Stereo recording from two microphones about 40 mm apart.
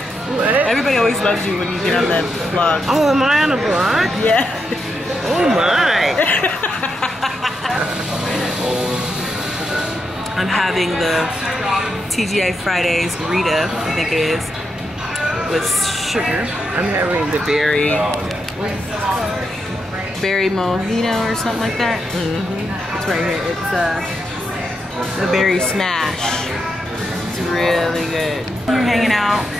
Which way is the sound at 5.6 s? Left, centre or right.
Centre.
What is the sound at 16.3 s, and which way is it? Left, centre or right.
Speech, right.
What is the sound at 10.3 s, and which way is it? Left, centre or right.
Speech, centre.